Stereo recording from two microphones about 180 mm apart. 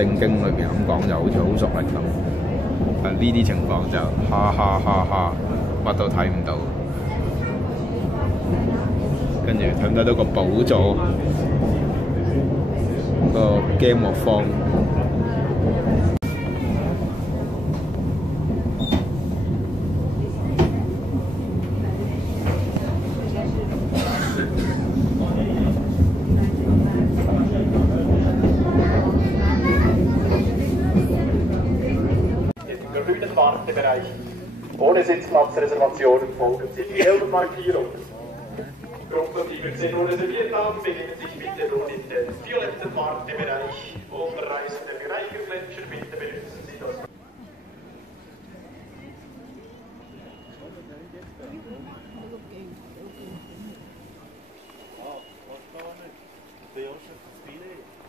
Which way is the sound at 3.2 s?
5° right (ahead or behind).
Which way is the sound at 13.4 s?
5° right (ahead or behind).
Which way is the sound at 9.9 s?
10° right (ahead or behind).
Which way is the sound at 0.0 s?
15° right (ahead or behind).